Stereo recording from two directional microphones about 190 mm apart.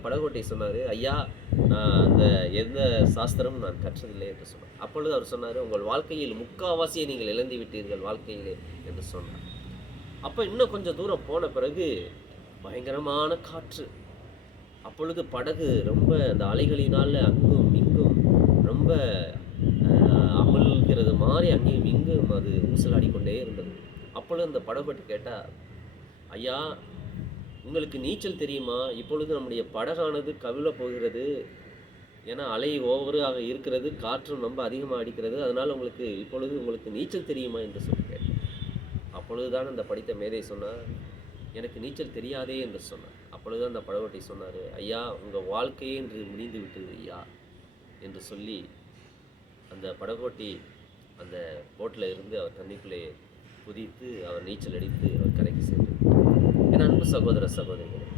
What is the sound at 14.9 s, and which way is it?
A man's voice, 5° left (ahead or behind).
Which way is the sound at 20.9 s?
5° left (ahead or behind).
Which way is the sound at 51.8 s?
Centre (ahead or behind).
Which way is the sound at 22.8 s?
5° left (ahead or behind).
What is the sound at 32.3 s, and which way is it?
A man's voice, 5° left (ahead or behind).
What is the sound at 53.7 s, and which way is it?
Speech, 5° left (ahead or behind).